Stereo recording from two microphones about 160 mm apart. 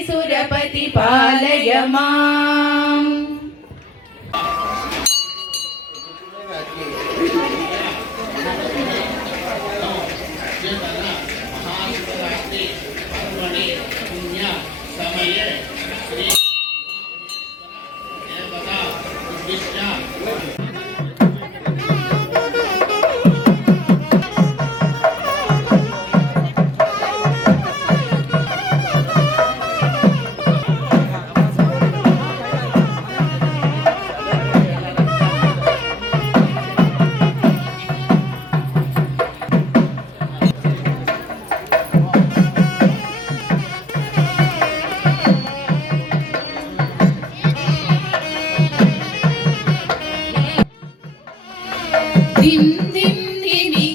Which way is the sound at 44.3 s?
55° left (ahead or behind).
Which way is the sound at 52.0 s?
30° left (ahead or behind).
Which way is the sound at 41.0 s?
55° left (ahead or behind).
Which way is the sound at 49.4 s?
30° left (ahead or behind).